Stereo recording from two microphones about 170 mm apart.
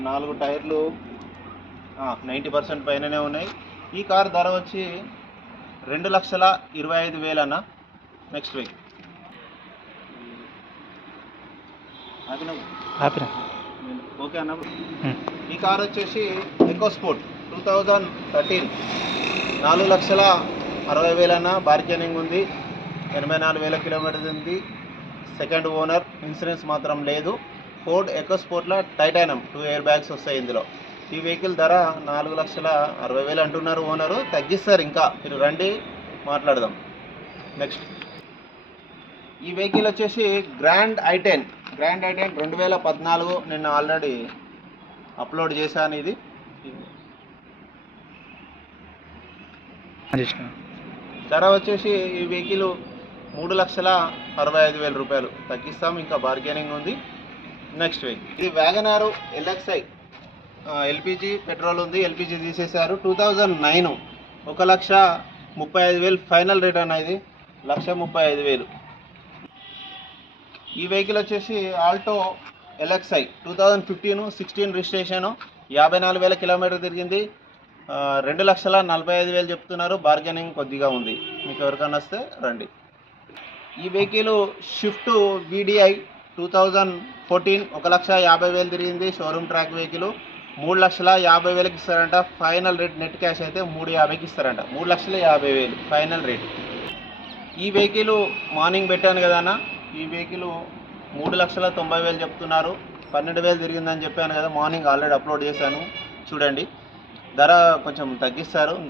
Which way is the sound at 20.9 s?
15° left (ahead or behind).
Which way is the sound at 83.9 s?
10° left (ahead or behind).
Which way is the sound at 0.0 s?
5° left (ahead or behind).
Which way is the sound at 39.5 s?
10° left (ahead or behind).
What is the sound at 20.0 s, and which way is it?
A man's voice, 50° left (ahead or behind).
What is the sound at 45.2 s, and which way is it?
A man's voice, 20° left (ahead or behind).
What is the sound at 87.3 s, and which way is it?
A man's voice, 15° left (ahead or behind).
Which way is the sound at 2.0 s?
5° right (ahead or behind).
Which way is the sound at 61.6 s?
20° left (ahead or behind).